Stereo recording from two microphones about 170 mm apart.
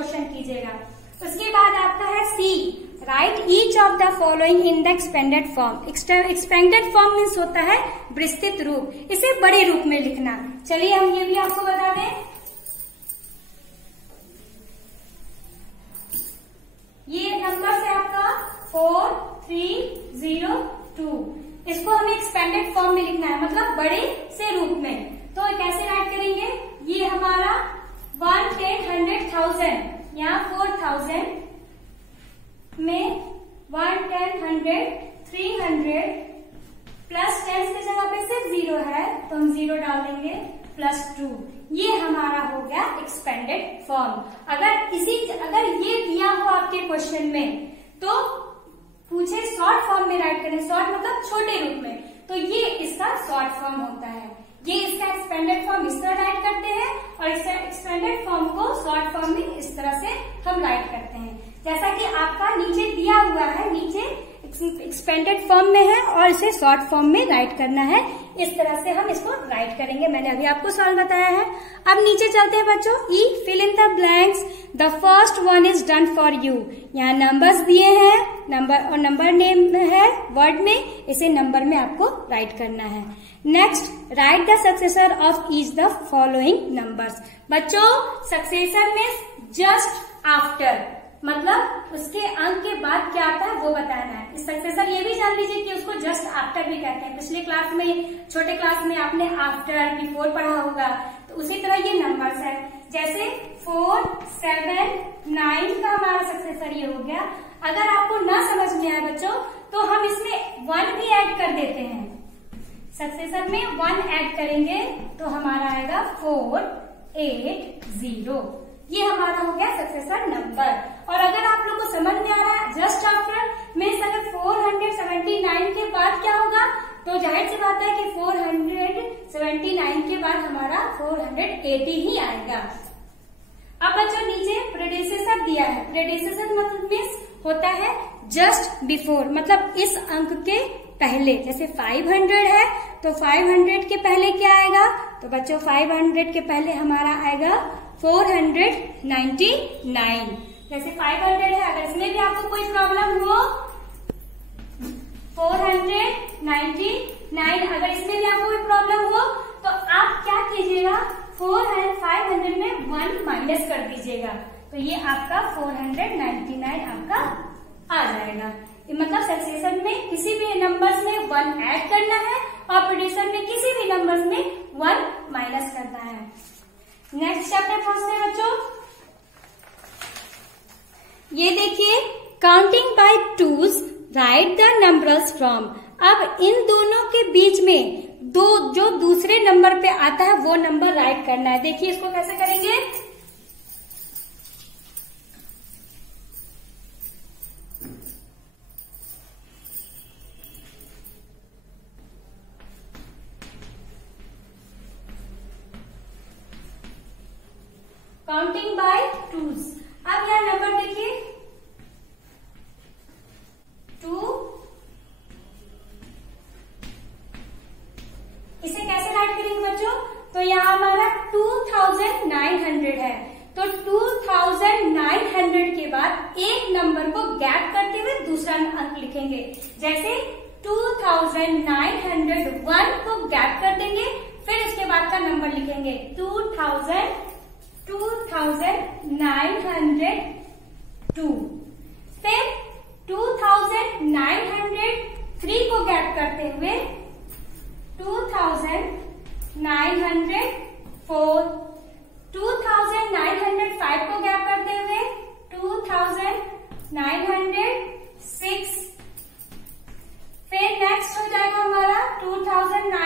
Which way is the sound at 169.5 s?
Centre (ahead or behind).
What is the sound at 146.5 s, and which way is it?
A woman's voice, 65° left (ahead or behind).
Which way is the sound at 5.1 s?
65° left (ahead or behind).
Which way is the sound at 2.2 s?
Centre (ahead or behind).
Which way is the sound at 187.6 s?
65° left (ahead or behind).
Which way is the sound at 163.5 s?
Centre (ahead or behind).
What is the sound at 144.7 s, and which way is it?
A woman's voice, 65° left (ahead or behind).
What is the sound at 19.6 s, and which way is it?
A woman's voice, centre (ahead or behind).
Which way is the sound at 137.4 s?
35° left (ahead or behind).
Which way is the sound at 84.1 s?
70° left (ahead or behind).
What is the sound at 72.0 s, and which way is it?
A woman's voice, 65° left (ahead or behind).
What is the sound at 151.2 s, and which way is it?
A woman's voice, centre (ahead or behind).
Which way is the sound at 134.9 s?
20° left (ahead or behind).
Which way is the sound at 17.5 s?
Centre (ahead or behind).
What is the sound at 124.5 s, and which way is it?
A woman's voice, centre (ahead or behind).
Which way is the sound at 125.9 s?
20° left (ahead or behind).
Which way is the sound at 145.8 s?
20° left (ahead or behind).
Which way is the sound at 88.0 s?
Centre (ahead or behind).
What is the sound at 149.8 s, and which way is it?
A woman's voice, 35° left (ahead or behind).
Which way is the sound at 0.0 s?
Centre (ahead or behind).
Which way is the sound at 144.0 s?
65° left (ahead or behind).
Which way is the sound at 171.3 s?
20° left (ahead or behind).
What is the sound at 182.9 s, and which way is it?
A woman's voice, 75° left (ahead or behind).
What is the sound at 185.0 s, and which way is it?
A woman's voice, 70° left (ahead or behind).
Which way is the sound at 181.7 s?
20° left (ahead or behind).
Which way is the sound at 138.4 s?
50° left (ahead or behind).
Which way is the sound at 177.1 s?
Centre (ahead or behind).